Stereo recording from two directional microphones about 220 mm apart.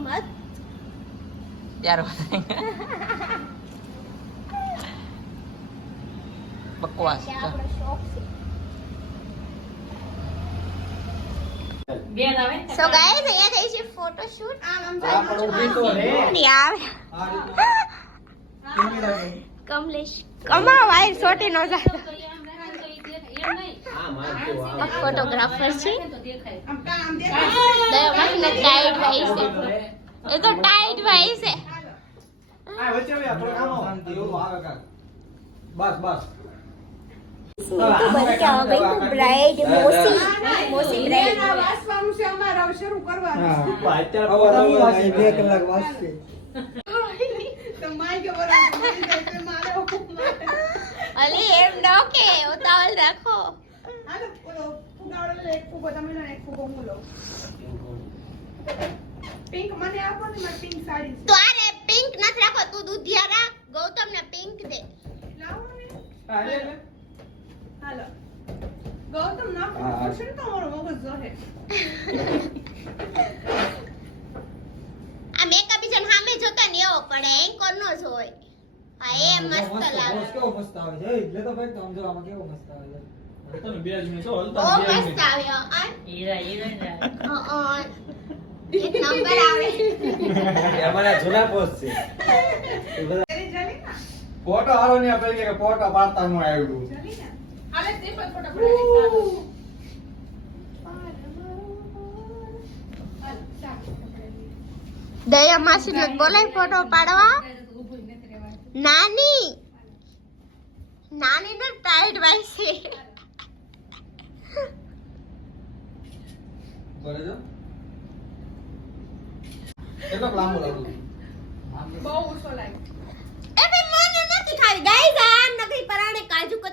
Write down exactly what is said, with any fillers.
मत यार बकवास સો ગાઈસ અહીંયા થઈ છે ફોટોશૂટ આમ આમ યાર કમલેશ કમા વાયર છોટી નો જાય ફોટોગ્રાફર છે દયામાં ટાઈટ ભાઈ છે એ તો ટાઈટ ભાઈ છે આ વચ્ચે આવે થોડું કામ આવે કા બસ બસ तो बन क्या हो गई ब्राइड मोसी मोसी ब्राइड वासવાનું છે અમારે હવે શરૂ કરવાનું છે અત્યારે વાસી બે કલાક વાસશે તો માય કે બોલાવો મારે અલી એમ નો કે ઉતાવળ રાખો હાલો ફુગાવડો લે એક ફુગો તમે ને એક ફુગો હું લો પિંક મને આપો ને મારી પિંક સાડી તો અરે પિંક નથી રાખો તું દુધિયા રાખ ગૌતમ ને પિંક દે લાવો ને અરે હાલો ગૌતમ ના પૂછે તો મારો મગજ જોહે આ મેકઅપ બીજન સામે જોતા ને એવો પડે એન્કર નો જ હોય હા એ મસ્ત લાગે કેવો મસ્ત આવે છે લે તો ભાઈ તો સમજો આમાં કેવો મસ્ત આવે છે તો બે જ મે તો હલતા બે ઓ મસ્ત આવે આ હીરા હીરા ને હા એક નંબર આવે એ અમારા જૂના પોસ્ટ છે ફોટો હારો ને આપણે કે ફોટો પાડતા નું આવ્યું આલે તે પર ફોટો પડાય સાદો દયા માસી ને બોલાય ફોટો પાડવા નાની નાની ને ટાઈટ વાઈ છે બોલે જો એટલો લાંબો લાગુ બહુ ઓછો લાગે એ બે મને નથી ખાવી ગાઈસ આ નથી પરાણે કાજુ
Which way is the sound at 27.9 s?
Centre (ahead or behind).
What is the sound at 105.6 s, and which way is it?
A child's voice, 15° left (ahead or behind).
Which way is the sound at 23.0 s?
10° left (ahead or behind).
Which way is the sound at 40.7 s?
15° right (ahead or behind).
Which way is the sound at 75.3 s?
60° left (ahead or behind).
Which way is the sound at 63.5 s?
50° left (ahead or behind).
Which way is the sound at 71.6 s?
55° left (ahead or behind).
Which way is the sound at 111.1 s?
15° left (ahead or behind).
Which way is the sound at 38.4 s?
10° right (ahead or behind).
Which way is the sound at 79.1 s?
55° left (ahead or behind).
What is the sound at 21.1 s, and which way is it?
A woman's voice, 10° left (ahead or behind).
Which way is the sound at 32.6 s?
10° left (ahead or behind).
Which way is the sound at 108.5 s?
15° left (ahead or behind).